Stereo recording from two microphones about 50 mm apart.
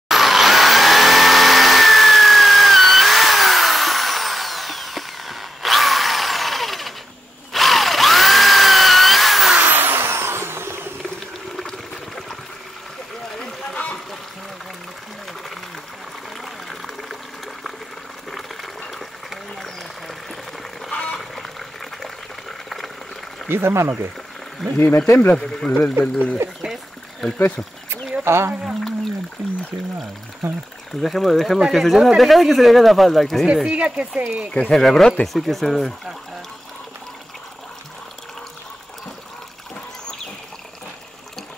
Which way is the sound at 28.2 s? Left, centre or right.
Right.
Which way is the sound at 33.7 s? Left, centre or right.
Right.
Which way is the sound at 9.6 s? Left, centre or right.
Right.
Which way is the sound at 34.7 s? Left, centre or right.
Centre.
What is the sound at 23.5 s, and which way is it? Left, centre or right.
Speech, right.